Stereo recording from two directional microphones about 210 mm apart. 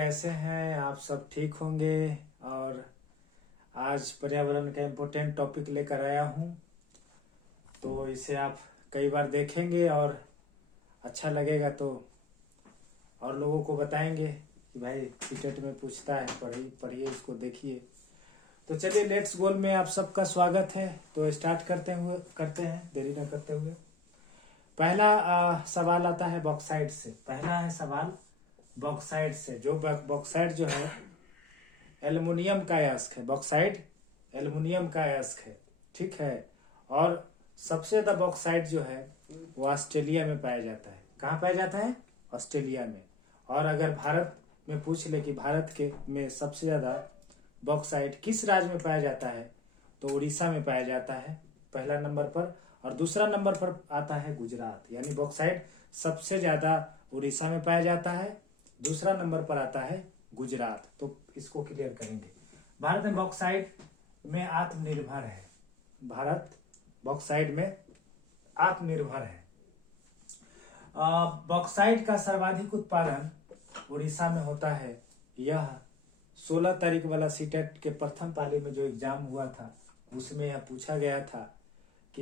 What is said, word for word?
कैसे हैं आप सब? ठीक होंगे। और आज पर्यावरण का इम्पोर्टेंट टॉपिक लेकर आया हूं, तो इसे आप कई बार देखेंगे और अच्छा लगेगा तो और लोगों को बताएंगे कि भाई सीटेट में पूछता है, पढ़िए पढ़िए इसको देखिए। तो चलिए, लेट्स गोल में आप सबका स्वागत है। तो स्टार्ट करते हुए करते हैं देरी न करते हुए। पहला आ, सवाल आता है बॉक्साइट से। पहला है सवाल बॉक्साइट से। जो बॉक्साइट जो है एल्युमिनियम का अयस्क है। बॉक्साइट एल्युमिनियम का अयस्क है, ठीक है। और सबसे ज्यादा बॉक्साइट जो है वो ऑस्ट्रेलिया में पाया जाता है। कहाँ पाया जाता है? ऑस्ट्रेलिया में। और अगर भारत में पूछ ले कि भारत के में सबसे ज्यादा बॉक्साइट किस राज्य में पाया जाता है, तो उड़ीसा में पाया जाता है पहला नंबर पर। और दूसरा नंबर पर आता है गुजरात। यानी बॉक्साइट सबसे ज्यादा उड़ीसा में पाया जाता है, दूसरा नंबर पर आता है गुजरात। तो इसको क्लियर करेंगे। भारत में बॉक्साइट में आत्मनिर्भर है। भारत बॉक्साइट में आत्मनिर्भर है। बॉक्साइट का सर्वाधिक उत्पादन उड़ीसा में होता है। यह सोलह तारीख वाला सीटेट के प्रथम पाली में जो एग्जाम हुआ था उसमें यह पूछा गया था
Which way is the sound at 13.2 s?
25° right (ahead or behind).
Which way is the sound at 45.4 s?
25° right (ahead or behind).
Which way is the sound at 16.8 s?
25° right (ahead or behind).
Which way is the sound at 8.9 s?
30° right (ahead or behind).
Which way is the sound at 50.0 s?
25° right (ahead or behind).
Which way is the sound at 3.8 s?
25° right (ahead or behind).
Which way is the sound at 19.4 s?
20° right (ahead or behind).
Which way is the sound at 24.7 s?
25° right (ahead or behind).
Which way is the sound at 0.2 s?
20° right (ahead or behind).